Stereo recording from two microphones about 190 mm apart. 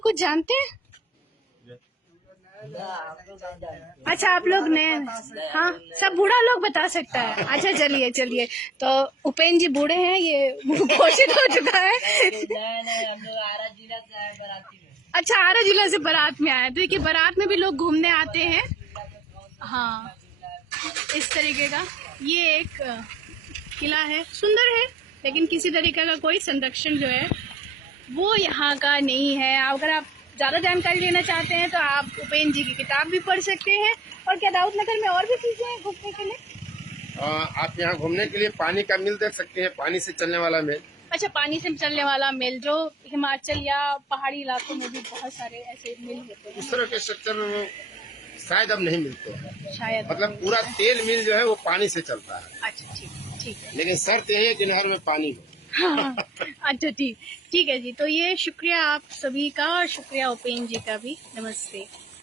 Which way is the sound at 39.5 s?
25° left (ahead or behind).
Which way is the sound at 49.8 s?
5° left (ahead or behind).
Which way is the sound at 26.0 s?
60° right (ahead or behind).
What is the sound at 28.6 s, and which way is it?
Speech, 10° left (ahead or behind).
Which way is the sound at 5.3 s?
10° right (ahead or behind).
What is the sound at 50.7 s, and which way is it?
A man's voice, 30° left (ahead or behind).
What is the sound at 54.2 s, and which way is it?
Speech, 50° left (ahead or behind).